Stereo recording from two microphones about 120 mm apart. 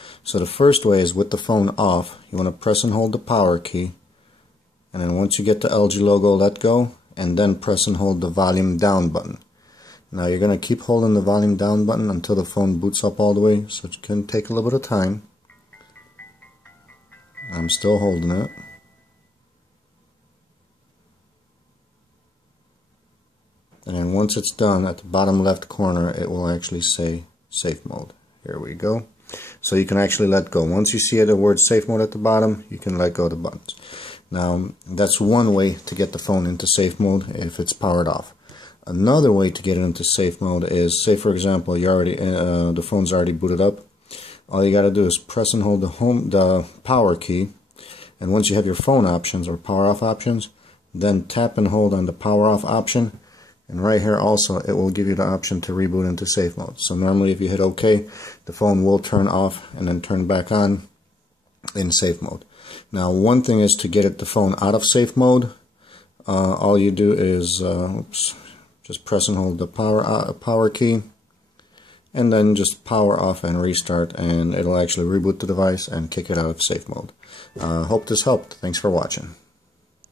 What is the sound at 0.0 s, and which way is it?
Speech, 50° left (ahead or behind).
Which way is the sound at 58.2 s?
25° left (ahead or behind).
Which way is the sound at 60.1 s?
50° left (ahead or behind).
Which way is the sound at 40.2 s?
55° left (ahead or behind).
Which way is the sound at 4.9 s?
50° left (ahead or behind).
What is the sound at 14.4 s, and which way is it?
Speech, 20° left (ahead or behind).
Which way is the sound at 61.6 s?
35° left (ahead or behind).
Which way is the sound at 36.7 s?
50° left (ahead or behind).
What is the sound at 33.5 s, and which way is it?
Speech, 45° left (ahead or behind).